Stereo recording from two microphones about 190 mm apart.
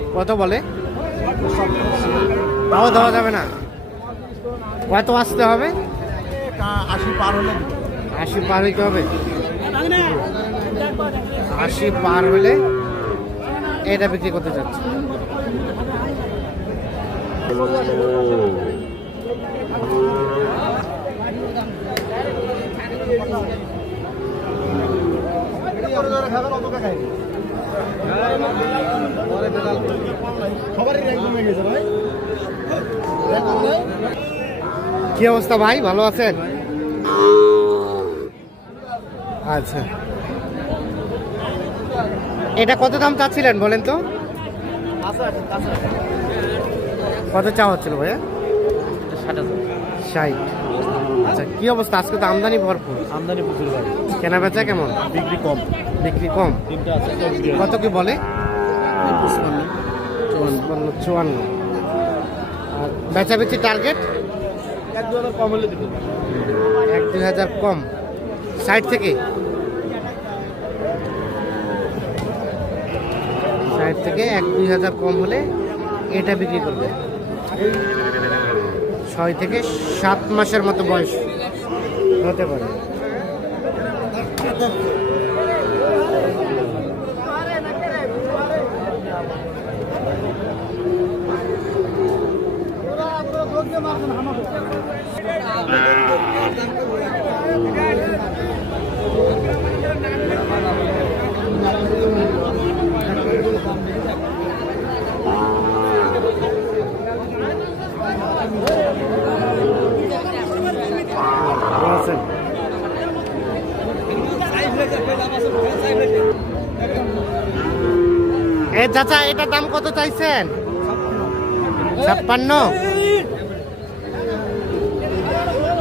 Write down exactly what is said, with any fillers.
কত বলে? তাও দেওয়া যাবে না? কত আসতে হবে? আশি পার হলে আশি পার হইতে হবে। আশি পার হলে এটা বিক্রি করতে চাচ্ছে। কি অবস্থা ভাই, ভালো আছেন? আচ্ছা, এটা কত দাম চাচ্ছিলেন বলেন তো? কত চা হচ্ছিল ভাইয়া? ষাট। আচ্ছা, কি অবস্থা? আজকে তো আমদানি ভরপুর। আমদানি প্রচুর ভাই। কেনা বেচা কেমন? বিক্রি কম। বিক্রি কম। কত কি বলে? চুয়ান্ন। চুয়ান্ন। আর বেচা বেচি টার্গেট এক দু হাজার কম হলে দিব। এক দুই হাজার কম ষাট থেকে ষাট থেকে এক দুই হাজার কম হলে এটা বিক্রি করবে। ছয় থেকে সাত মাসের মতো বয়স হতে পারে। এ চাচা, এটার দাম কত চাইছেন? ছাপ্পান্ন।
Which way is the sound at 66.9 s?
5° right (ahead or behind).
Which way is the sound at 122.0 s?
Centre (ahead or behind).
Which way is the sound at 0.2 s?
Centre (ahead or behind).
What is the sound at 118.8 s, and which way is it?
Speech, centre (ahead or behind).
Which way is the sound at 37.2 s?
40° right (ahead or behind).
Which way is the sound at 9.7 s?
35° right (ahead or behind).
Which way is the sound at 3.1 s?
Centre (ahead or behind).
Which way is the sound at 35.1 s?
Centre (ahead or behind).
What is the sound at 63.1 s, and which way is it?
Speech, 5° left (ahead or behind).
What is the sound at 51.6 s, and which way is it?
Speech, 10° left (ahead or behind).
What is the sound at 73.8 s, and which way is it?
Speech, 5° right (ahead or behind).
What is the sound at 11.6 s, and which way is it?
Speech, centre (ahead or behind).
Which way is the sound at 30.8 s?
50° right (ahead or behind).